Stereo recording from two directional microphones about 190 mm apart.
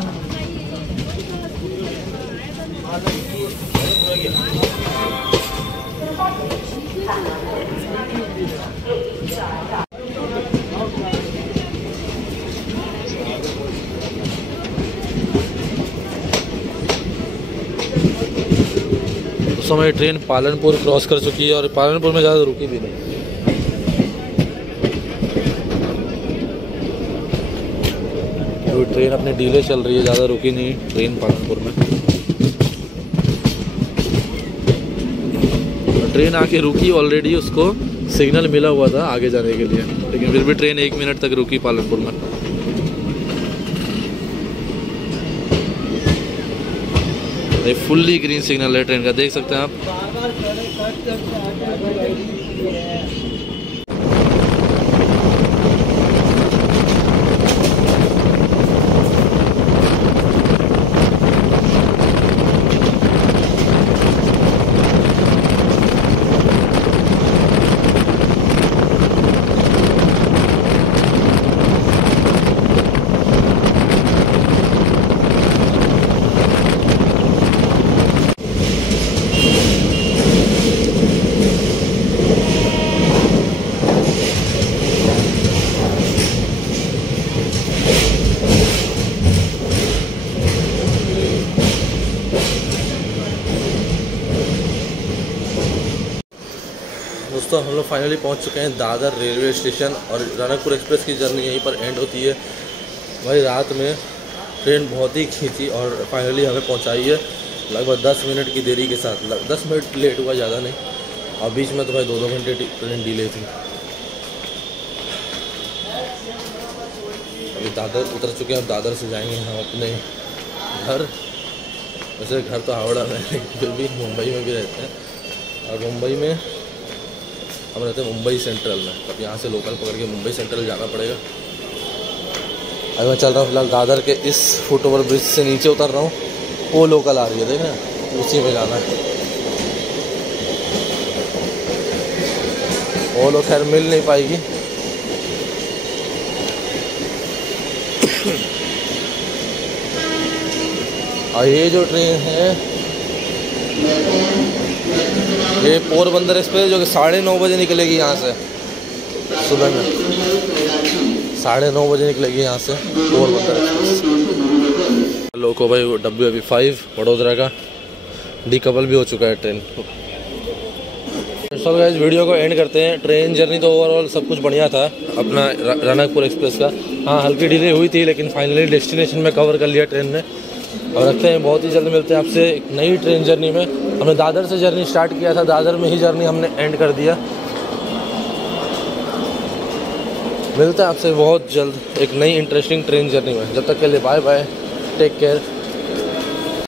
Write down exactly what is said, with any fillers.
उस समय train Palanpur cross कर चुकी है और पालनपुर में ज़्यादा रुकी भी नहीं। तो ट्रेन अपने डीले चल रही है, ज़्यादा रुकी नहीं ट्रेन पालनपुर में। ट्रेन आके रुकी ऑलरेडी, उसको सिग्नल मिला हुआ था आगे जाने के लिए, लेकिन फिर भी ट्रेन एक मिनट तक रुकी पालनपुर में। ये फुल्ली ग्रीन सिग्नल है ट्रेन का, देख सकते हैं आप। दोस्तों हम लोग फाइनली पहुंच चुके हैं दादर रेलवे स्टेशन और रनकपुर एक्सप्रेस की जर्नी यहीं पर एंड होती है। भाई रात में ट्रेन बहुत ही खींची और फाइनली हमें पहुंचाई है लगभग दस मिनट की देरी के साथ। दस मिनट लेट हुआ, ज़्यादा नहीं, और बीच में तो भाई दो दो घंटे ट्रेन डिले थी। अभी दादर उतर चुके हैं, अब दादर से जाएंगे हम अपने घर। वैसे घर तो हावड़ा में, फिर भी मुंबई में भी रहते हैं, और मुंबई में हम रहते हैं मुंबई सेंट्रल में। अब यहाँ से लोकल पकड़ के मुंबई सेंट्रल जाना पड़ेगा। अभी मैं चल रहा हूँ फिलहाल दादर के इस फुट ओवर ब्रिज से नीचे उतर रहा हूँ, वो लोकल आ रही है, देख रहे हैं, उसी में जाना है। वो लोग खैर मिल नहीं पाएगी। और ये जो ट्रेन है ये पोरबंदर एक्सप्रेस, जो कि साढ़े नौ बजे निकलेगी यहाँ से सुबह में, साढ़े नौ बजे निकलेगी यहाँ से पोरबंदर एक्सप्रेस। लोको भाई W A V five Vadodara का डीकपल भी हो चुका है ट्रेन। सब गाइस वीडियो को एंड करते हैं। ट्रेन जर्नी तो ओवरऑल सब कुछ बढ़िया था अपना रनकपुर एक्सप्रेस का। हाँ हल्की डिले हुई थी, लेकिन फाइनली डेस्टिनेशन में कवर कर लिया ट्रेन ने। और रखते हैं, बहुत ही जल्द मिलते हैं आपसे एक नई ट्रेन जर्नी में। हमने दादर से जर्नी स्टार्ट किया था, दादर में ही जर्नी हमने एंड कर दिया। मिलते हैं आपसे बहुत जल्द एक नई इंटरेस्टिंग ट्रेन जर्नी में। जब तक के लिए बाय बाय, टेक केयर।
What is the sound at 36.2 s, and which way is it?
Speech, 5° left (ahead or behind).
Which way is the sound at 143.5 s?
5° left (ahead or behind).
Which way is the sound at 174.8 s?
5° right (ahead or behind).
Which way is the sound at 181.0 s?
5° left (ahead or behind).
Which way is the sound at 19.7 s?
5° right (ahead or behind).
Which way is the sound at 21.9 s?
25° right (ahead or behind).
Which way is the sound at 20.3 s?
20° right (ahead or behind).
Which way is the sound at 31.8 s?
5° left (ahead or behind).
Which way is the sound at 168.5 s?
20° right (ahead or behind).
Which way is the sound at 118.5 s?
5° left (ahead or behind).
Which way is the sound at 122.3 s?
5° left (ahead or behind).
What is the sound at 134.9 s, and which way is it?
Speech, 5° left (ahead or behind).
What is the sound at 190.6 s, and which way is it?
A man's voice, 15° right (ahead or behind).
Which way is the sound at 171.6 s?
5° right (ahead or behind).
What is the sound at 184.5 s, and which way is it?
A man's voice, centre (ahead or behind).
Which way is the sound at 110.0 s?
5° left (ahead or behind).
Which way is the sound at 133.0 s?
20° left (ahead or behind).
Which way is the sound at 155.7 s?
Centre (ahead or behind).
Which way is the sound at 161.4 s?
5° left (ahead or behind).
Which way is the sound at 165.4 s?
10° right (ahead or behind).